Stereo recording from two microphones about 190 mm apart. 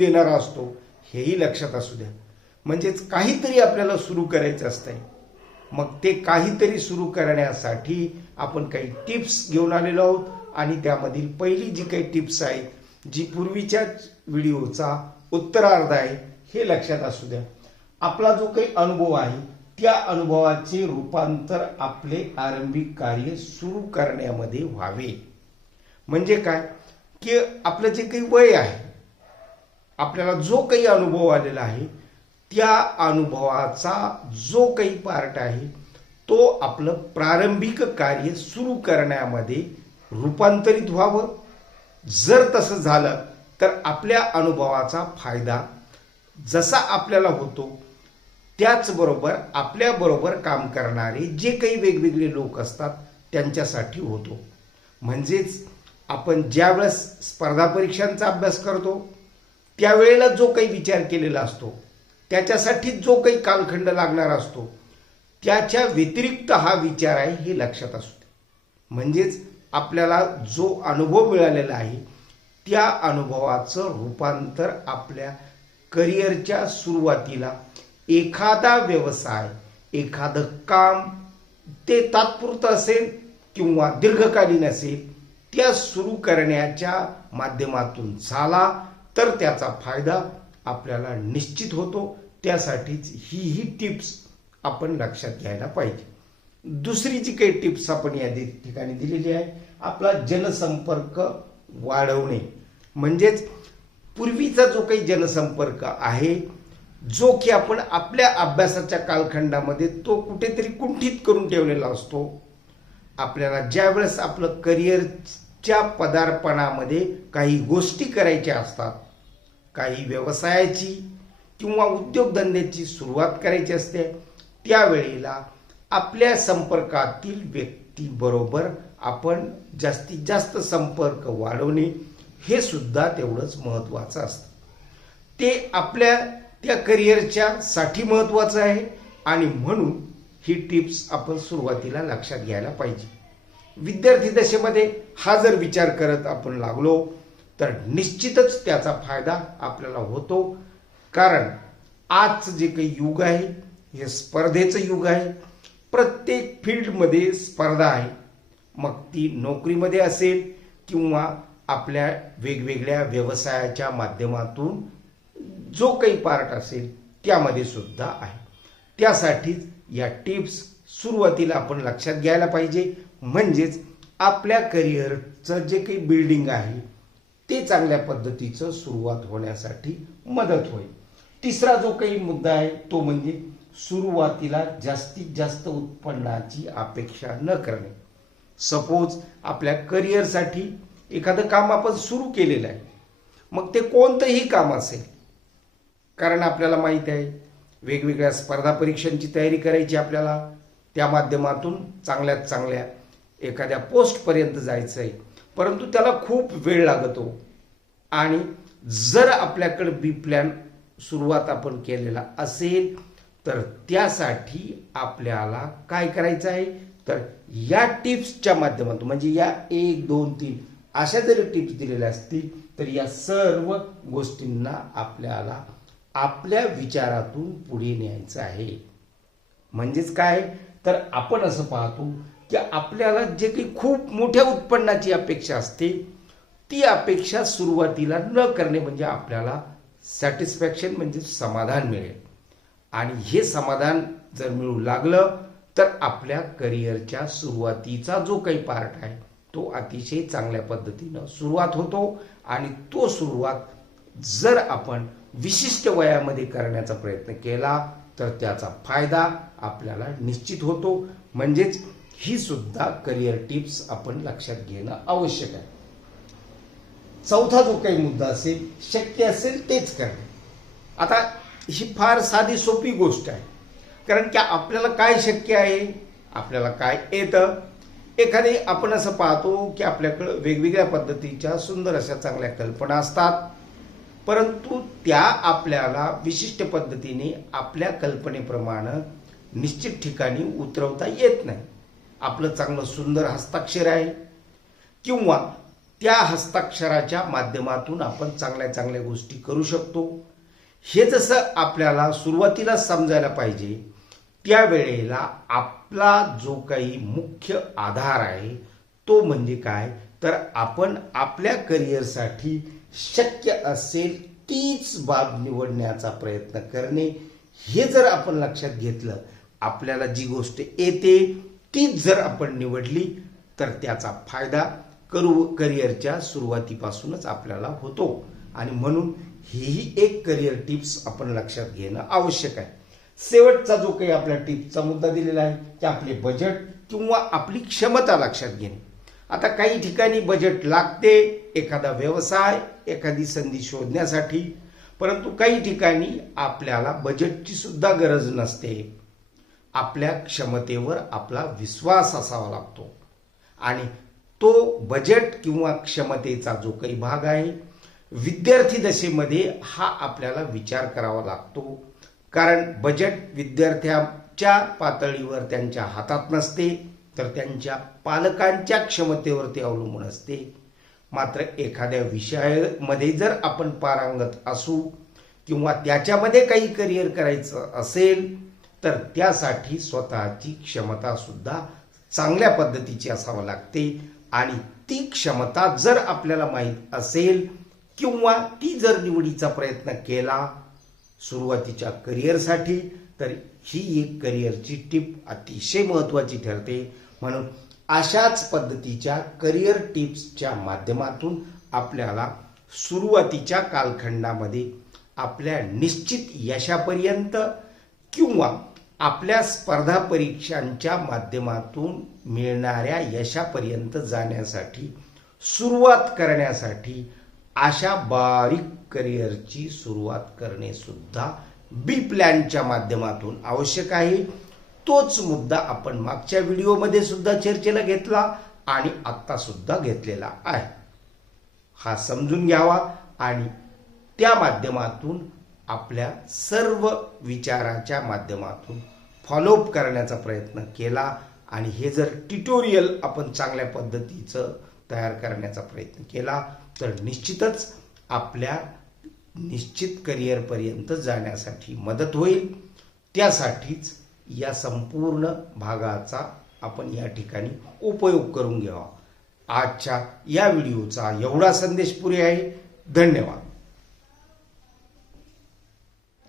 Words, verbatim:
देणारा असतो हेही लक्षात असू द्या. म्हणजेच काहीतरी आपल्याला सुरू करायचं असतंय. मग ते काहीतरी सुरू करण्यासाठी आपण काही टिप्स घेऊन आलेलो आहोत आणि त्यामधील पहिली जी काही टिप्स आहे जी पूर्वीच्या व्हिडिओचा उत्तरार्ध आहे हे लक्षात असू द्या. आपला जो काही अनुभव आहे त्या अनुभवाचे रूपांतर आपले आरंभिक कार्य सुरू करण्यामध्ये व्हावे. म्हणजे काय की आपलं जे काही वय आहे, आपल्याला जो काही अनुभव आलेला आहे त्या अनुभवाचा जो काही पार्ट आहे तो आपलं प्रारंभिक कार्य सुरू करण्यामध्ये रूपांतरित व्हावं. जर तसं झालं तर आपल्या अनुभवाचा फायदा जसा आपल्याला होतो त्याचबरोबर आपल्याबरोबर काम करणारे जे काही वेगवेगळे लोक असतात त्यांच्यासाठी होतो. म्हणजेच आपण ज्यावेळेस स्पर्धा परीक्षांचा अभ्यास करतो त्यावेळेला जो काही विचार केलेला असतो त्याच्यासाठी जो काही कालखंड लागणार असतो त्याच्या व्यतिरिक्त हा विचार आहे हे लक्षात असू दे. म्हणजेच आपल्याला जो अनुभव मिळालेला आहे त्या अनुभवाचं रूपांतर आपल्या करिअरच्या सुरुवातीला एखादा व्यवसाय, एखादं काम, ते तात्पुरतं असेल किंवा दीर्घकालीन असेल, त्या सुरू करण्याच्या माध्यमातून झाला तर त्याचा फायदा आपल्याला निश्चित होतो. त्यासाठीच ही ही टिप्स आपण लक्षात घ्यायला पाहिजे. दुसरी जी काही टिप्स आपण या ठिकाणी दिलेली आहे, आपला जनसंपर्क वाढवणे. म्हणजेच पूर्वीचा जो काही जनसंपर्क आहे जो की आपण आपल्या अभ्यासाच्या कालखंडामध्ये तो कुठेतरी कुंठित करून ठेवलेला असतो. आपल्याला ज्या वेळेस आपलं करिअरच्या पदार्पणामध्ये काही गोष्टी करायच्या असतात, काही व्यवसायाची किंवा उद्योगधंद्याची सुरुवात करायची असते, त्यावेळेला आपल्या संपर्कातील व्यक्तीबरोबर आपण जास्तीत जास्त संपर्क वाढवणे हे सुद्धा तेवढंच महत्त्वाचं असतं. ते आपल्या त्या करिअरच्या साठी महत्त्वाचं आहे आणि म्हणून ही टिप्स आपण सुरुवातीला लक्षात घ्यायला पाहिजे. विद्यार्थी दशेमध्ये हा जर विचार करत आपण लागलो तर निश्चितच त्याचा फायदा आपल्याला होतो. कारण आजचं जे काही युग आहे हे स्पर्धेचं युग आहे. प्रत्येक फील्डमध्ये स्पर्धा आहे. मग ती नोकरीमध्ये असेल किंवा आपल्या वेगवेगळ्या व्यवसायाच्या माध्यमातून जो काही पार्ट असेल त्यामध्ये सुद्धा आहे. त्यासाठीच या टिप्स सुरुवातीला आपण लक्षात घ्यायला पाहिजे. म्हणजेच आपल्या करिअरचं जे काही बिल्डिंग आहे ते चांगल्या पद्धतीचं सुरुवात होण्यासाठी मदत होईल. तिसरा जो काही मुद्दा आहे तो म्हणजे सुरुवातीला जास्तीत जास्त उत्पन्नाची अपेक्षा न करणे. सपोज आपल्या करिअरसाठी एखादं काम आपण सुरू केलेलं आहे, मग ते कोणतंही काम असेल, कारण आपल्याला माहीत आहे वेगवेगळ्या स्पर्धा परीक्षांची तयारी करायची आपल्याला, त्या माध्यमातून चांगल्यात चांगल्या एखाद्या पोस्टपर्यंत जायचं आहे, परंतु त्याला खूप वेळ लागतो. आणि जर आपल्याकडे बी प्लॅन सुरुवात आपण केलेला असेल तर त्यासाठी आपल्याला काय करायचं आहे तर या टिप्सच्या माध्यमातून, म्हणजे या एक दोन तीन अशा जरी टिप्स दिलेल्या असतील तर या सर्व गोष्टींना आपल्याला आपल्या विचारातून पुढे न्यायचं आहे. म्हणजेच काय तर आपण असं पाहतो की आपल्याला जे काही खूप मोठ्या उत्पन्नाची अपेक्षा असते ती अपेक्षा सुरुवातीला न करणे म्हणजे आपल्याला सॅटिस्फॅक्शन म्हणजे समाधान मिळेल. आणि हे समाधान जर मिळू लागलं तर आपल्या करिअरच्या सुरुवातीचा जो काही पार्ट आहे तो अतिशय चांगल्या पद्धतीनं सुरुवात होतो. आणि तो सुरुवात जर आपण विशिष्ट वयामध्ये करण्याचा प्रयत्न केला तर त्याचा फायदा आपल्याला निश्चित होतो. म्हणजेच ही सुद्धा करिअर टिप्स आपण लक्षात घेणं आवश्यक आहे. चौथा जो काही मुद्दा असेल, शक्य असेल तेच करणे. आता ही फार साधी सोपी गोष्ट आहे, कारण की आपल्याला काय शक्य आहे, आपल्याला काय येतं. एखादी आपण असं पाहतो की आपल्याकडं वेगवेगळ्या पद्धतीच्या सुंदर अशा चांगल्या कल्पना असतात, परंतु त्या आपल्याला विशिष्ट पद्धतीने आपल्या कल्पनेप्रमाणे निश्चित ठिकाणी उतरवता येत नाही. आपलं चांगलं सुंदर हस्ताक्षर आहे किंवा त्या हस्ताक्षराच्या माध्यमातून आपण चांगल्या चांगल्या गोष्टी करू शकतो. हे जसं आपल्याला सुरुवातीला समजायला पाहिजे, त्यावेळेला आपला जो काही मुख्य आधार आहे तो म्हणजे काय, तर आपण आपल्या करिअरसाठी शक्य असेल तीच बाब निवडण्याचा प्रयत्न करणे. हे जर आपण लक्षात घेतलं, आपल्याला जी गोष्ट येते तीच जर आपण निवडली तर त्याचा फायदा करू करिअरच्या सुरुवातीपासूनच आपल्याला होतो. आणि म्हणून ही एक करिअर टिप्स आपण लक्षात घेणं आवश्यक आहे. शेवटचा जो काही आपल्या टिप्सचा मुद्दा दिलेला आहे की आपले बजेट किंवा आपली क्षमता लक्षात घेणे. आता काही ठिकाणी बजेट लागते एखादा व्यवसाय, एखादी संधी शोधण्यासाठी, परंतु काही ठिकाणी आपल्याला बजेटची सुद्धा गरज नसते. आपल्या क्षमतेवर आपला विश्वास असावा लागतो आणि तो बजेट किंवा क्षमतेचा जो काही भाग आहे विद्यार्थी दशेमध्ये हा आपल्याला विचार करावा लागतो. कारण बजेट विद्यार्थ्यांच्या पातळीवर त्यांच्या हातात नसते, तर त्यांच्या पालकांच्या क्षमतेवरती अवलंबून असते. मात्र एखाद्या विषयामध्ये जर आपण पारंगत असू किंवा त्याच्यामध्ये काही करिअर करायचं असेल तर त्यासाठी स्वतःची क्षमता सुद्धा चांगल्या पद्धतीची असावी लागते. आणि ती क्षमता जर आपल्याला माहीत असेल किंवा ती जर निवडीचा प्रयत्न केला सुरुवातीच्या करिअरसाठी तर ही एक करिअरची टिप अतिशय महत्त्वाची ठरते. म्हणून अशाच पद्धतीच्या करिअर टिप्सच्या माध्यमातून आपल्याला सुरुवातीच्या कालखंडामध्ये आपल्या निश्चित यशापर्यंत किंवा आपल्या स्पर्धा परीक्षांच्या माध्यमातून मिळणाऱ्या यशापर्यंत जाण्यासाठी सुरुवात करण्यासाठी अशा बारीक करिअरची सुरुवात करणे सुद्धा बी प्लॅनच्या माध्यमातून आवश्यक आहे. तोच मुद्दा आपण मागच्या व्हिडिओमध्ये सुद्धा चर्चेला घेतला आणि आत्ता सुद्धा घेतलेला आहे. हा समजून घ्यावा आणि त्या माध्यमातून आपल्या सर्व विचाराच्या माध्यमातून फॉलोअप करण्याचा प्रयत्न केला. आणि हे जर ट्युटोरियल आपण चांगल्या पद्धतीचं तयार करण्याचा प्रयत्न केला तर निश्चितच आपल्या निश्चित करिअरपर्यंत जाण्यासाठी मदत होईल. त्यासाठीच या संपूर्ण भागाचा आपण या ठिकाणी उपयोग करून घ्यावा. आजच्या या व्हिडिओचा एवढा संदेश पुरे आहे. धन्यवाद.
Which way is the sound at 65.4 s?
5° right (ahead or behind).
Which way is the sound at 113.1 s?
5° right (ahead or behind).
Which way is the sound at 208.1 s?
5° right (ahead or behind).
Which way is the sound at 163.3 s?
5° right (ahead or behind).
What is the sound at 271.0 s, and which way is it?
A man's voice, 10° right (ahead or behind).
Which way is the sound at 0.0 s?
5° right (ahead or behind).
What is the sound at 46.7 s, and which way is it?
Speech, 5° right (ahead or behind).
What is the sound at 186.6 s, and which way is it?
Speech, 15° right (ahead or behind).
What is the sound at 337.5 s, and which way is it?
Speech, centre (ahead or behind).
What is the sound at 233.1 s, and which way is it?
Speech, 5° right (ahead or behind).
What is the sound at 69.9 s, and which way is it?
Speech, 5° right (ahead or behind).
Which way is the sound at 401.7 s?
5° right (ahead or behind).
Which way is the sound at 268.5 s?
20° right (ahead or behind).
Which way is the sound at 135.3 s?
5° right (ahead or behind).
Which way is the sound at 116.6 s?
5° right (ahead or behind).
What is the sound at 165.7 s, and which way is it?
Speech, 5° right (ahead or behind).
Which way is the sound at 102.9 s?
5° right (ahead or behind).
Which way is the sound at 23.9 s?
15° right (ahead or behind).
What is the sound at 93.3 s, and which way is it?
A man's voice, 10° right (ahead or behind).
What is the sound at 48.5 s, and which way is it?
Speech, 5° right (ahead or behind).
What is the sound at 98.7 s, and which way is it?
A man's voice, 20° right (ahead or behind).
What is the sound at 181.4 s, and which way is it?
Speech, 15° right (ahead or behind).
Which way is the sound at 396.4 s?
10° right (ahead or behind).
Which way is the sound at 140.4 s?
5° right (ahead or behind).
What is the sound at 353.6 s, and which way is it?
A man's voice, 5° right (ahead or behind).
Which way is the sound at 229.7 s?
10° right (ahead or behind).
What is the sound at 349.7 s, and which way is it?
A man's voice, 5° right (ahead or behind).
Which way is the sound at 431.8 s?
5° right (ahead or behind).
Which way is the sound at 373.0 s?
5° right (ahead or behind).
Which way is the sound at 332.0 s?
5° right (ahead or behind).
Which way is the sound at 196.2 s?
5° right (ahead or behind).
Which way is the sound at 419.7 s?
10° right (ahead or behind).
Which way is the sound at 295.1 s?
5° right (ahead or behind).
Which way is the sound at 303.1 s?
5° right (ahead or behind).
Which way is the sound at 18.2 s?
15° right (ahead or behind).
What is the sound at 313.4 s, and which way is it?
Speech, 25° right (ahead or behind).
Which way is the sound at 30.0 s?
5° right (ahead or behind).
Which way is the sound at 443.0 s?
5° right (ahead or behind).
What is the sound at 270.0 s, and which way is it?
Speech, 25° right (ahead or behind).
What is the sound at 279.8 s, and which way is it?
Speech, 5° right (ahead or behind).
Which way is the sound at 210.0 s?
5° right (ahead or behind).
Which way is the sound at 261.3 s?
5° right (ahead or behind).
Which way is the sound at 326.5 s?
Centre (ahead or behind).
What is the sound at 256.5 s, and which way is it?
Speech, 10° right (ahead or behind).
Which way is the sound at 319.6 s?
5° right (ahead or behind).